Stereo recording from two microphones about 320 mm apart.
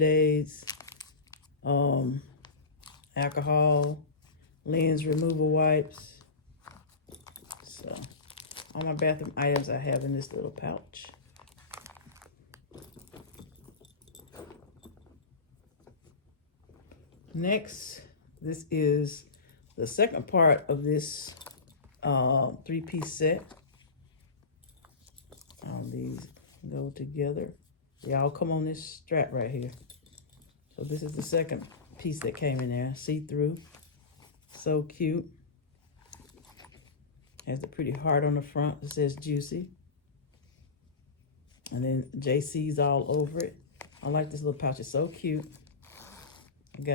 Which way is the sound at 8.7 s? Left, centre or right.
Left.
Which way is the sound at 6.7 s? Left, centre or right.
Centre.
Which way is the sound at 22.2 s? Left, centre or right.
Left.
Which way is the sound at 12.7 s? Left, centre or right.
Centre.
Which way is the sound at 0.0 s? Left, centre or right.
Left.